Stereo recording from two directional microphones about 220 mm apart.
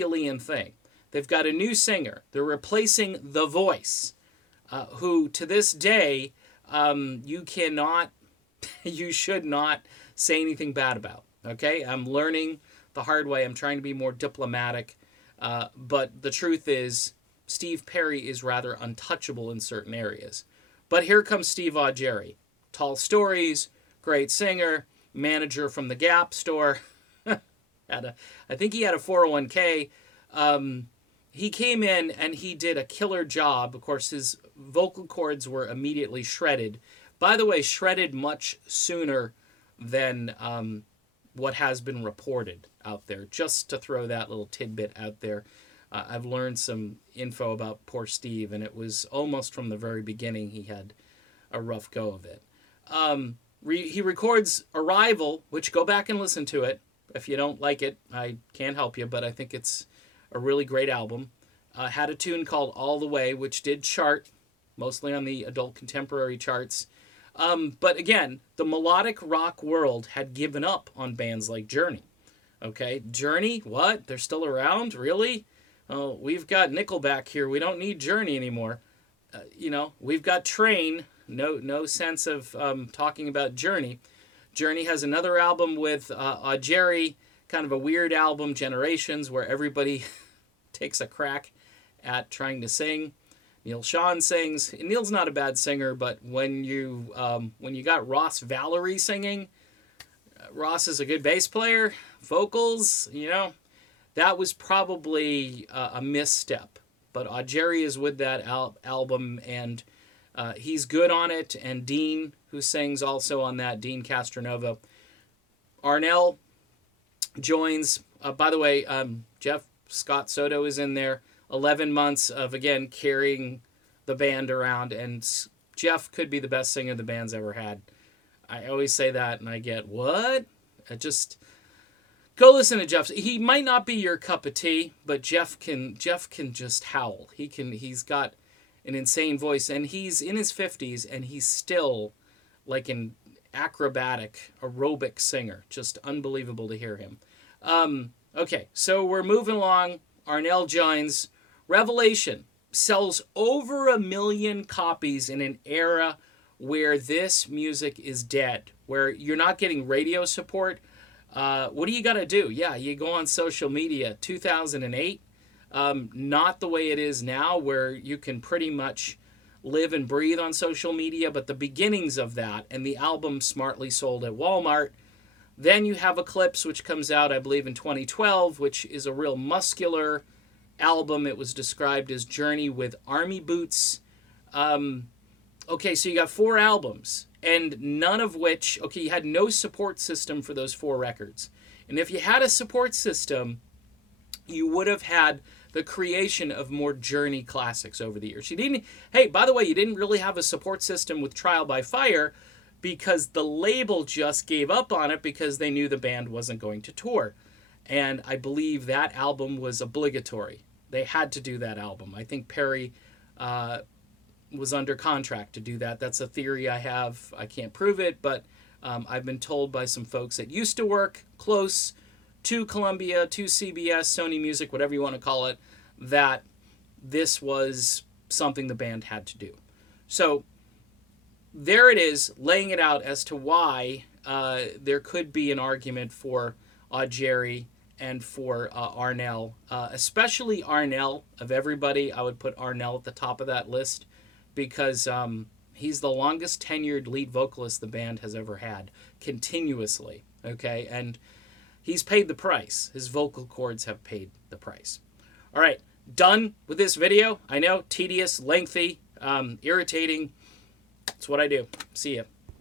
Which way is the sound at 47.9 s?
15° left (ahead or behind).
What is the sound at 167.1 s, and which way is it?
Speech, 15° left (ahead or behind).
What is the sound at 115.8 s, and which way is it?
Speech, 15° left (ahead or behind).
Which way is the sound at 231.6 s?
10° left (ahead or behind).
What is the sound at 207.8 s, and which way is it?
Speech, 15° left (ahead or behind).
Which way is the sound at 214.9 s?
15° left (ahead or behind).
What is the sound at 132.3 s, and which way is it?
Speech, 20° left (ahead or behind).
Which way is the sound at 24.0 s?
15° left (ahead or behind).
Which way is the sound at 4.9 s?
20° left (ahead or behind).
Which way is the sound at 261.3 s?
15° left (ahead or behind).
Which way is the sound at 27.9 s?
15° left (ahead or behind).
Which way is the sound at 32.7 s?
15° left (ahead or behind).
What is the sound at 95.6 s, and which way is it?
Speech, 20° left (ahead or behind).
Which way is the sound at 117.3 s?
20° left (ahead or behind).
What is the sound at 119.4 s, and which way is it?
Speech, 20° left (ahead or behind).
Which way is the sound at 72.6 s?
15° left (ahead or behind).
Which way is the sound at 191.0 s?
15° left (ahead or behind).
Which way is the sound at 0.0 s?
20° left (ahead or behind).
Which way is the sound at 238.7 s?
15° left (ahead or behind).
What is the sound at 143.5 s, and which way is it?
Speech, 15° left (ahead or behind).